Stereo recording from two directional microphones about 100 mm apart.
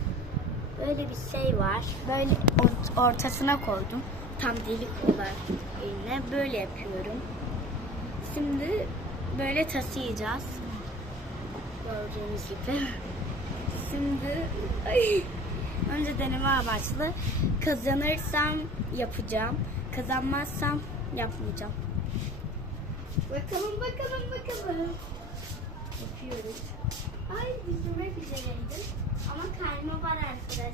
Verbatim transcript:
Böyle bir şey var. Böyle ortasına koydum. Tam delik olarak eline böyle yapıyorum. Şimdi böyle taşıyacağız. Gördüğünüz gibi. Şimdi ay, önce deneme amaçlı. Kazanırsam yapacağım. Kazanmazsam yapmayacağım. Bakalım bakalım bakalım. Yapıyoruz. Ay, düşürmek üzereydi. Ama kayma var arkadaşlar.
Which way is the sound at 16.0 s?
20° left (ahead or behind).